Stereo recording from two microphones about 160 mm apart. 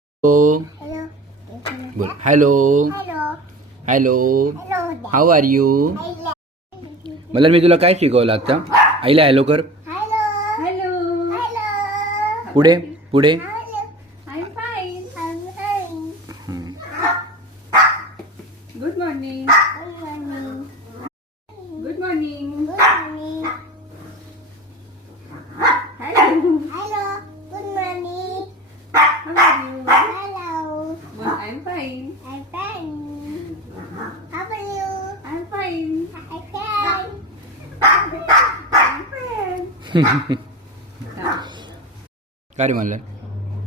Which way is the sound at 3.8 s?
55° right (ahead or behind).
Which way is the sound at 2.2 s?
50° right (ahead or behind).